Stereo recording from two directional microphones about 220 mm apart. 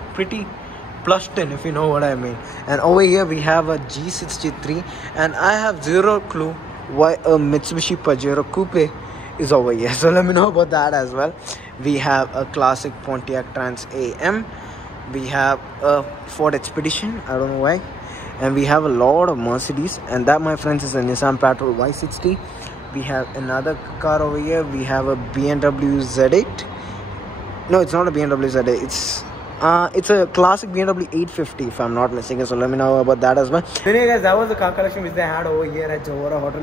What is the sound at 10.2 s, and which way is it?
A man's voice, 25° left (ahead or behind).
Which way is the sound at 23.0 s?
5° left (ahead or behind).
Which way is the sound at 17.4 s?
15° left (ahead or behind).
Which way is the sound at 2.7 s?
20° left (ahead or behind).